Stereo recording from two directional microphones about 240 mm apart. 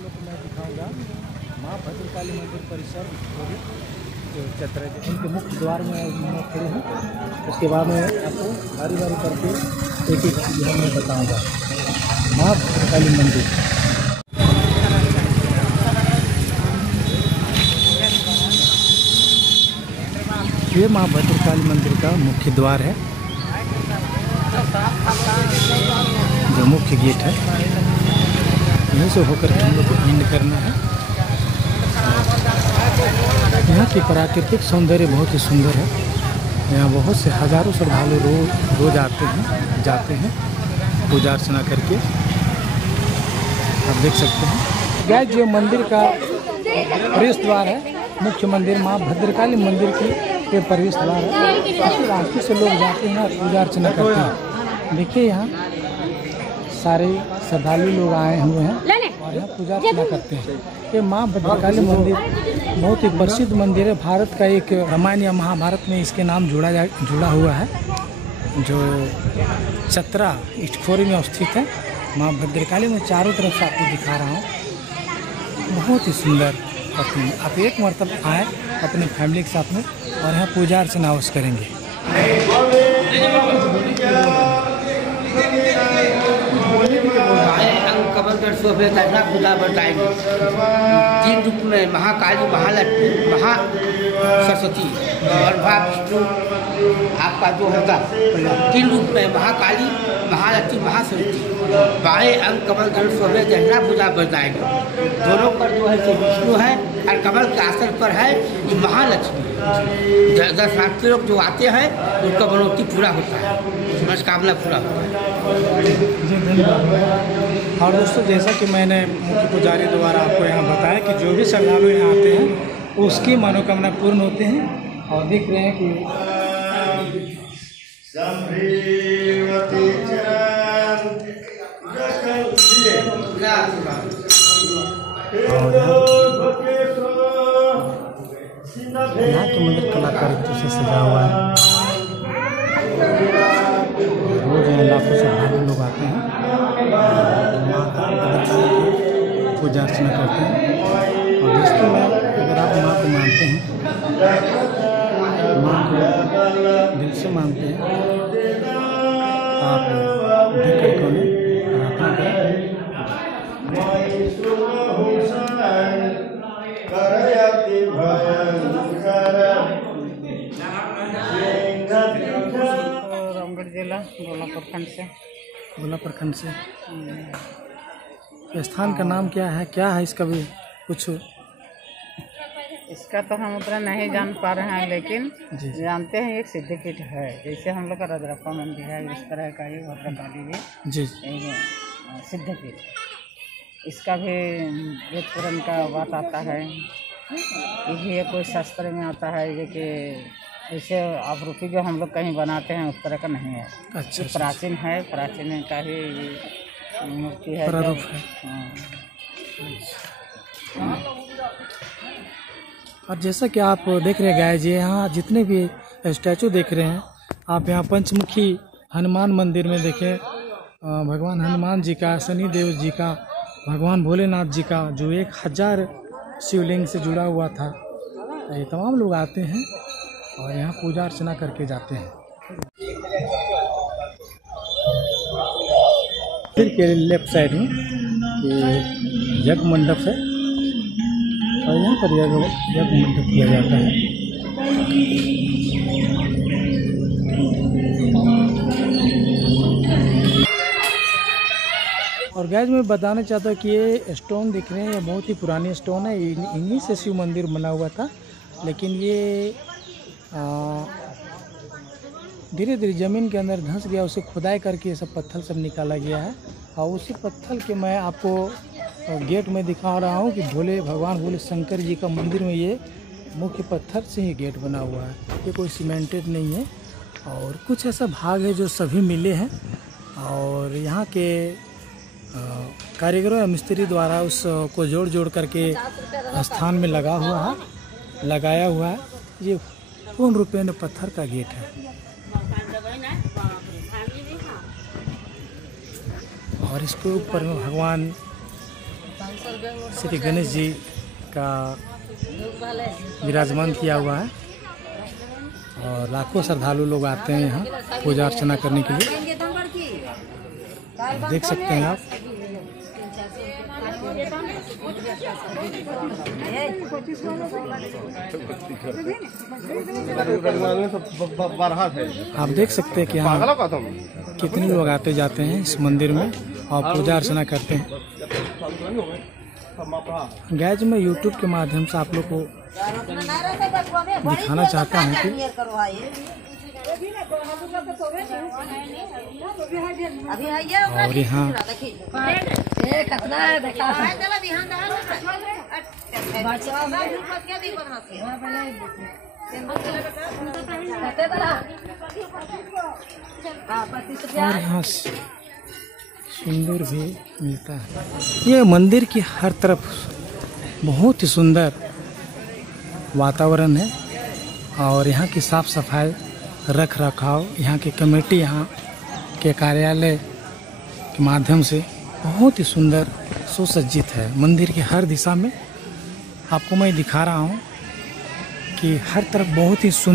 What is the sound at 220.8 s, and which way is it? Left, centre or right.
Speech, right.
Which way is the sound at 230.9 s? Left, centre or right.
Centre.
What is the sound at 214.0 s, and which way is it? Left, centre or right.
Speech, centre.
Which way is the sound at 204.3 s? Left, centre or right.
Centre.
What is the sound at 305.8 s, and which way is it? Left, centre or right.
Speech, right.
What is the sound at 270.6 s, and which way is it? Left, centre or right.
A man's voice, centre.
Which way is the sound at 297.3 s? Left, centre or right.
Centre.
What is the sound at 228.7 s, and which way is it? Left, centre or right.
Speech, right.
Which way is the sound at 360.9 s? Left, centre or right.
Centre.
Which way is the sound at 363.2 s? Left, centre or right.
Centre.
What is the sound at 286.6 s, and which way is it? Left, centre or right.
Speech, centre.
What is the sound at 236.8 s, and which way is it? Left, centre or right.
Speech, centre.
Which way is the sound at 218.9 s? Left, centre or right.
Right.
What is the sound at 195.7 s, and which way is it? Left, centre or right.
Speech, centre.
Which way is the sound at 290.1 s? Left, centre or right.
Centre.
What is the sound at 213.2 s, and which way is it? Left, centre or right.
Speech, centre.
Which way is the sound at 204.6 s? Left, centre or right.
Centre.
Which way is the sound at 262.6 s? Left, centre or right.
Centre.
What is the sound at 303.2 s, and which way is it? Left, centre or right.
Speech, centre.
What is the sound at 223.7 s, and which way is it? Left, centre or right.
Speech, right.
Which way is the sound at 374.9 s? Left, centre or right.
Centre.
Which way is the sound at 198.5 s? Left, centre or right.
Centre.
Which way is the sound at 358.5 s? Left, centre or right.
Centre.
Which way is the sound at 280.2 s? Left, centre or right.
Right.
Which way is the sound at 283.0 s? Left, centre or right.
Right.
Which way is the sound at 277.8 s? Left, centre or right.
Centre.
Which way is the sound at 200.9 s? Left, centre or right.
Centre.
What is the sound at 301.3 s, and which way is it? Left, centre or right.
Speech, centre.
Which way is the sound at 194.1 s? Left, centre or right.
Centre.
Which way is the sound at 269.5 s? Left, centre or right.
Centre.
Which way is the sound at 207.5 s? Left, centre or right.
Centre.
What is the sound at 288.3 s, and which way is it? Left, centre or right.
Speech, centre.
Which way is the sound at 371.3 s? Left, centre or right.
Centre.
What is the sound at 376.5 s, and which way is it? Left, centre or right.
Speech, right.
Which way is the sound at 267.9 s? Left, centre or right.
Centre.